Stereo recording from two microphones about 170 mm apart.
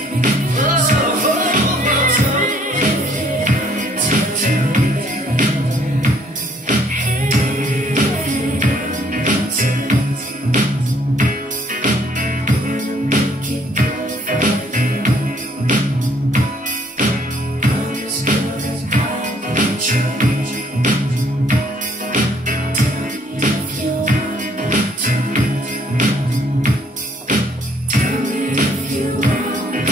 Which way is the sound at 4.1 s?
50° right (ahead or behind).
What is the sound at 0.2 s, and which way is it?
Music, 50° right (ahead or behind).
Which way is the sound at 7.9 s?
50° right (ahead or behind).